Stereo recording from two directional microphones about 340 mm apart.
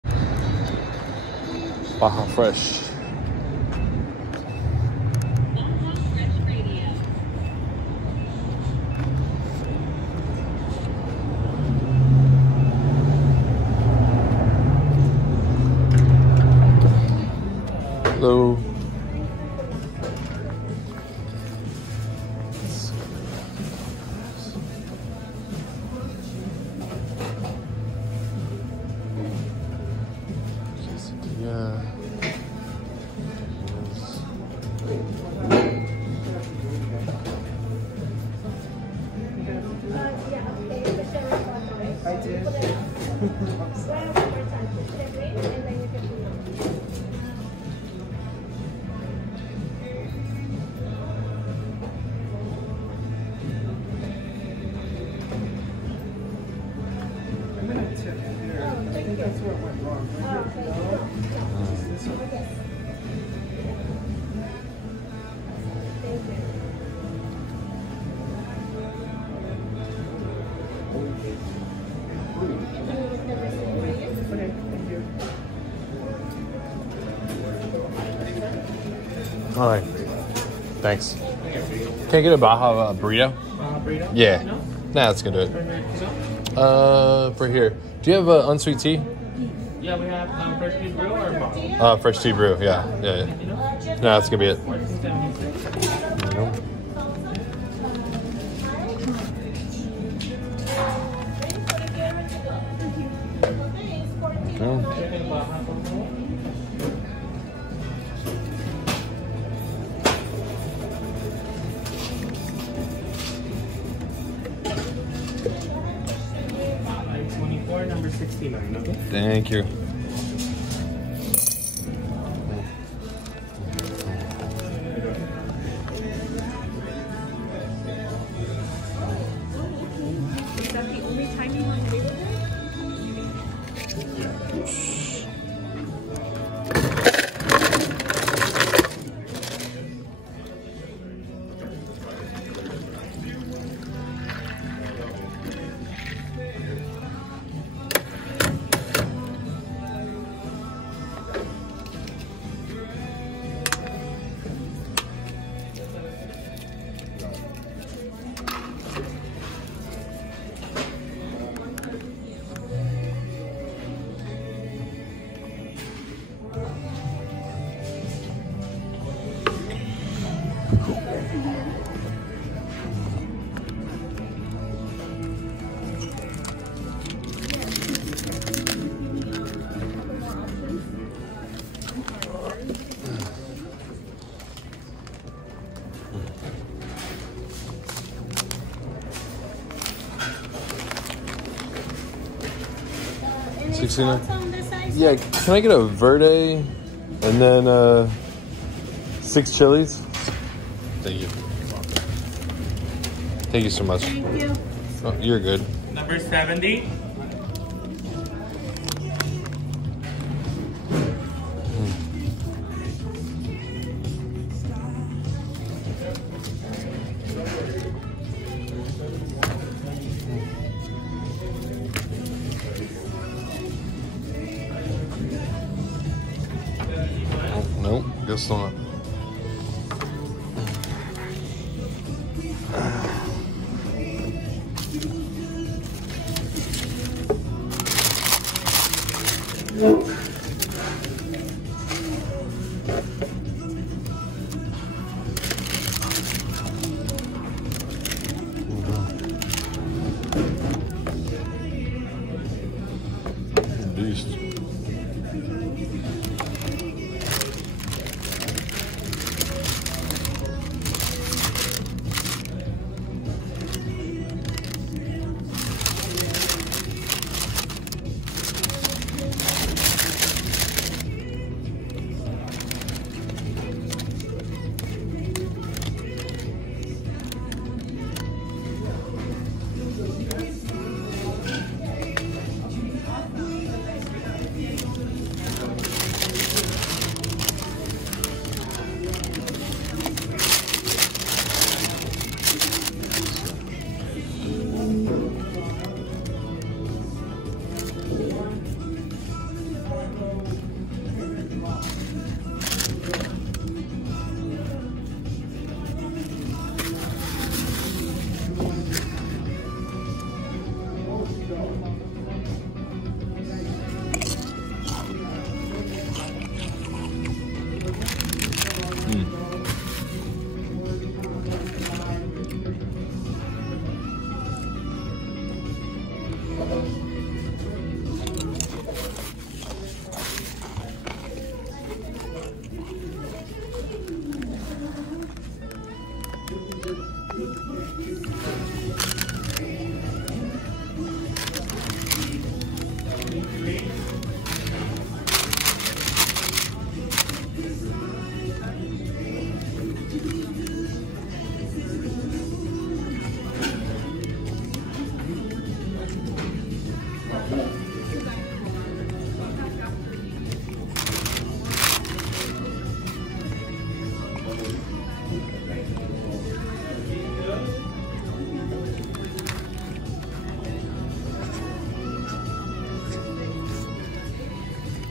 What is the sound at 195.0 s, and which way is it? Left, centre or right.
Speech, centre.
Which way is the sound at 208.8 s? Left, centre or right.
Centre.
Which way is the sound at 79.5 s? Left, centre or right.
Centre.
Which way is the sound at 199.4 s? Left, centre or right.
Centre.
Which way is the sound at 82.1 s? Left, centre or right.
Centre.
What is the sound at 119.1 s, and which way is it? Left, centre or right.
Speech, centre.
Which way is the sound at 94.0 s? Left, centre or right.
Centre.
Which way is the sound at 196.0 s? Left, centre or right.
Centre.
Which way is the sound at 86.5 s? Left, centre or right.
Centre.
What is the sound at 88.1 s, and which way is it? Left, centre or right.
A man's voice, centre.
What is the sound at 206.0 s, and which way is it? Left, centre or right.
Speech, left.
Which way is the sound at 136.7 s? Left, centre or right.
Centre.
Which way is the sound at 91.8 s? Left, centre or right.
Centre.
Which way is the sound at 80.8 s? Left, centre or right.
Centre.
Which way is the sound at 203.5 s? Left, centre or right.
Centre.